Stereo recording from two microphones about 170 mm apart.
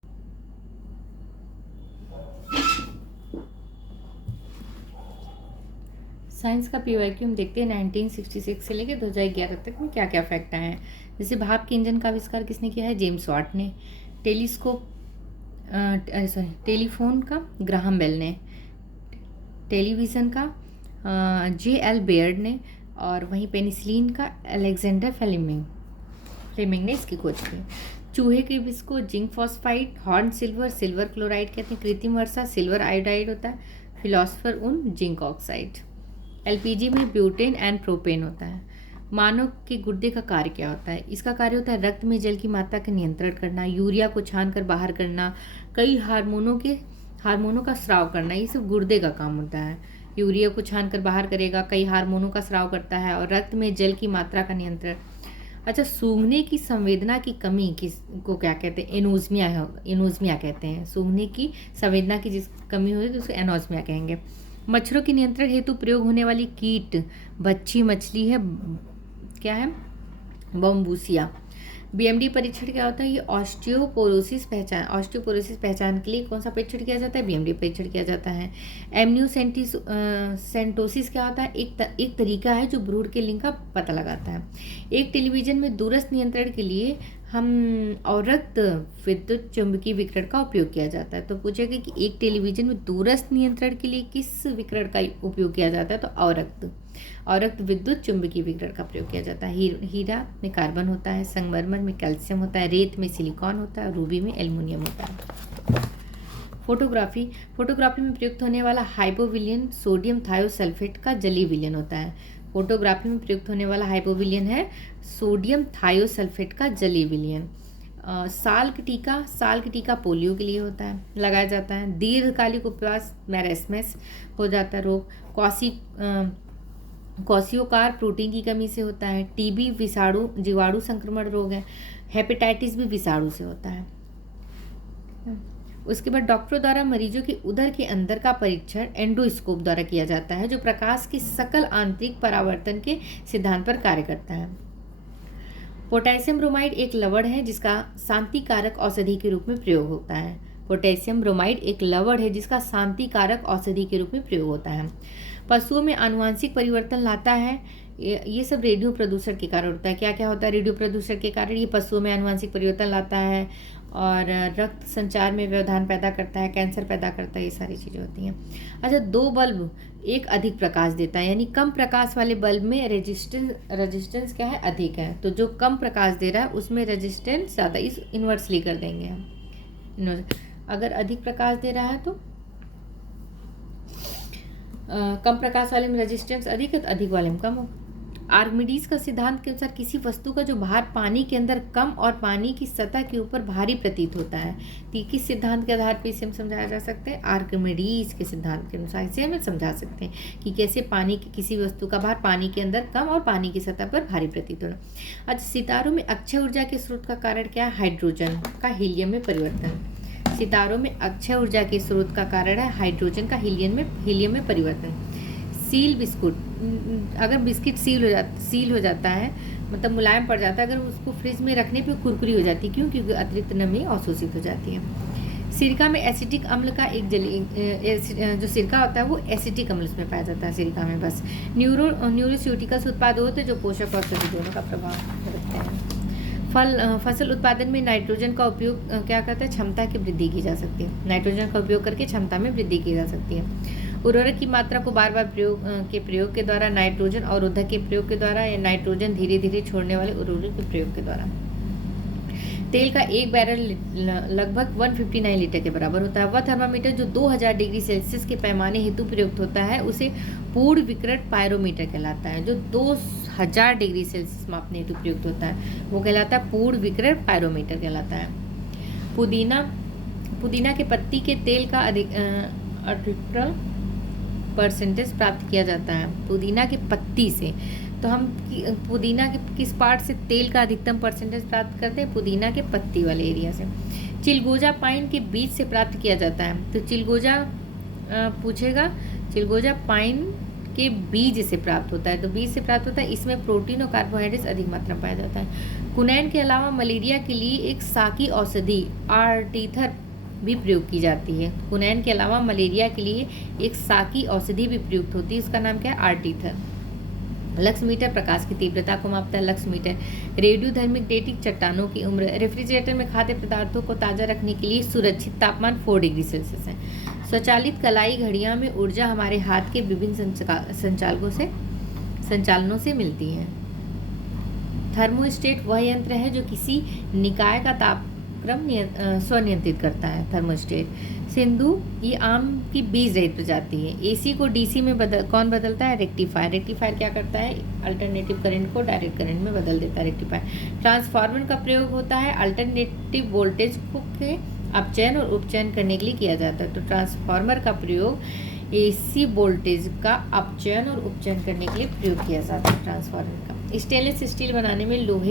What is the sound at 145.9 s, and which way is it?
A woman's voice, 45° right (ahead or behind).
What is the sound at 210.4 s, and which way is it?
A woman's voice, 45° right (ahead or behind).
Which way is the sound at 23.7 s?
45° right (ahead or behind).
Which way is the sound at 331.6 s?
45° right (ahead or behind).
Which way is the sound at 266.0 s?
50° right (ahead or behind).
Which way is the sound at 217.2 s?
50° right (ahead or behind).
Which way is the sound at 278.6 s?
50° right (ahead or behind).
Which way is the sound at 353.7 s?
40° right (ahead or behind).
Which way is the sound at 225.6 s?
50° right (ahead or behind).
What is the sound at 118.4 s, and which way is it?
A woman's voice, 45° right (ahead or behind).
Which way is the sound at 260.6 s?
50° right (ahead or behind).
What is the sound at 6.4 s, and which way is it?
A woman's voice, 35° right (ahead or behind).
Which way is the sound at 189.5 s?
45° right (ahead or behind).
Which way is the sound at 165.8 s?
45° right (ahead or behind).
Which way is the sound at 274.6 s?
45° right (ahead or behind).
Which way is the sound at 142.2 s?
45° right (ahead or behind).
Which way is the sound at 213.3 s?
45° right (ahead or behind).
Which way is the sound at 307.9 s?
50° right (ahead or behind).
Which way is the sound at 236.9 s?
50° right (ahead or behind).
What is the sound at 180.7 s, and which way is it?
A woman's voice, 40° right (ahead or behind).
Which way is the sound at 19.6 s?
50° right (ahead or behind).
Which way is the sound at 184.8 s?
35° right (ahead or behind).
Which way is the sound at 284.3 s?
50° right (ahead or behind).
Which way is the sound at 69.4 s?
50° right (ahead or behind).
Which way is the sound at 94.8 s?
40° right (ahead or behind).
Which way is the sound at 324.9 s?
45° right (ahead or behind).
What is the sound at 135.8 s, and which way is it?
A woman's voice, 50° right (ahead or behind).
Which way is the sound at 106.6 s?
40° right (ahead or behind).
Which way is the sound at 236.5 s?
50° right (ahead or behind).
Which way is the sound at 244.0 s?
50° right (ahead or behind).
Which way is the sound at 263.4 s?
65° right (ahead or behind).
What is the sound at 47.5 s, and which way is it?
A woman's voice, 50° right (ahead or behind).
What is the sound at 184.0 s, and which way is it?
Sneeze, 45° right (ahead or behind).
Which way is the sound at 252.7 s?
45° right (ahead or behind).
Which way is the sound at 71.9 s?
50° right (ahead or behind).